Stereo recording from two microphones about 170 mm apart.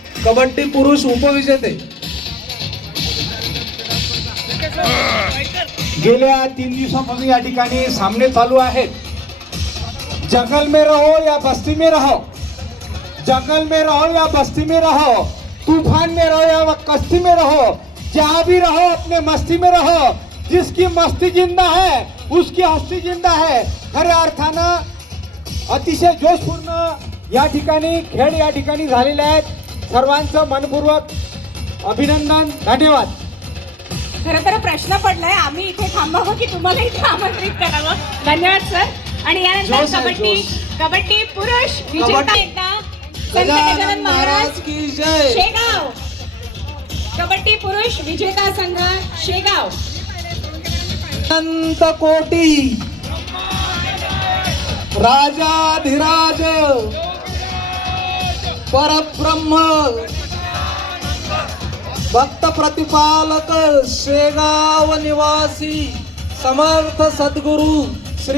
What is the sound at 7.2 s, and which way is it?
Speech, 20° left (ahead or behind).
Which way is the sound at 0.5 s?
50° left (ahead or behind).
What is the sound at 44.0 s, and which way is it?
Speech, 30° right (ahead or behind).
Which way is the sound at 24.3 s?
50° right (ahead or behind).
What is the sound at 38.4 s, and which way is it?
A woman's voice, 5° left (ahead or behind).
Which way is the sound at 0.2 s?
50° left (ahead or behind).